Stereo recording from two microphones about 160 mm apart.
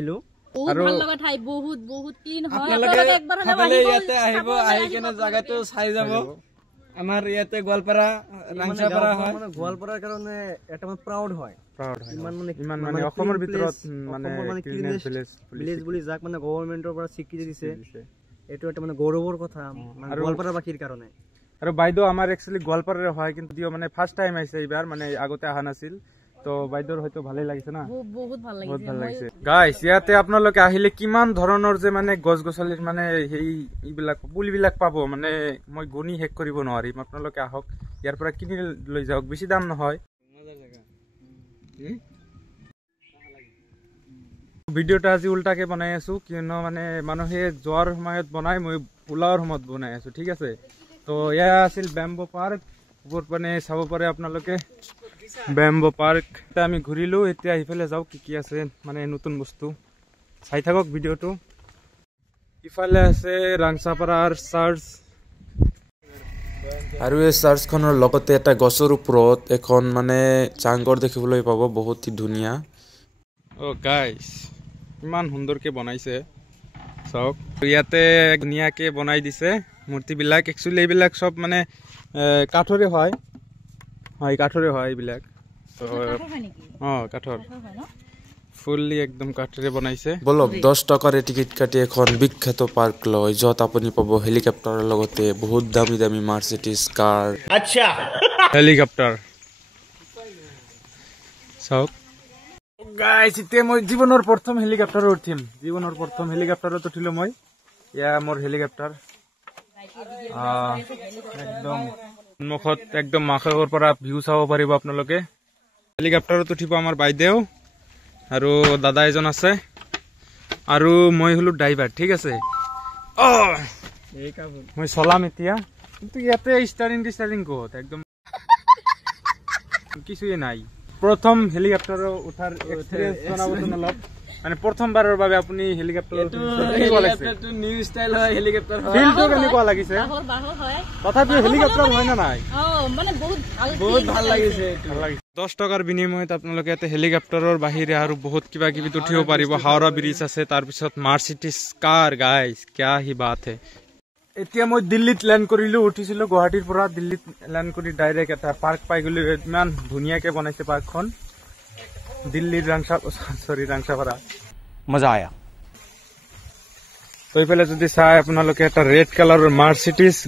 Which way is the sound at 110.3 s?
5° left (ahead or behind).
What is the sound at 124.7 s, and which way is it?
Speech, 10° left (ahead or behind).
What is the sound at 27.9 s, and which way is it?
Speech, 15° right (ahead or behind).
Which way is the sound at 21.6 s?
10° left (ahead or behind).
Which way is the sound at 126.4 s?
Centre (ahead or behind).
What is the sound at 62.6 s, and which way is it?
Speech, 5° left (ahead or behind).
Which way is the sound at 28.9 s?
15° left (ahead or behind).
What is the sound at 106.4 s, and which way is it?
Speech, 15° left (ahead or behind).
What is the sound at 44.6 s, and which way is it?
Speech, centre (ahead or behind).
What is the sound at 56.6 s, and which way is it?
Speech, 5° left (ahead or behind).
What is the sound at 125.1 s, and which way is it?
Speech, 10° right (ahead or behind).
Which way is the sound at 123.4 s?
15° right (ahead or behind).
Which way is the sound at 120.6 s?
5° right (ahead or behind).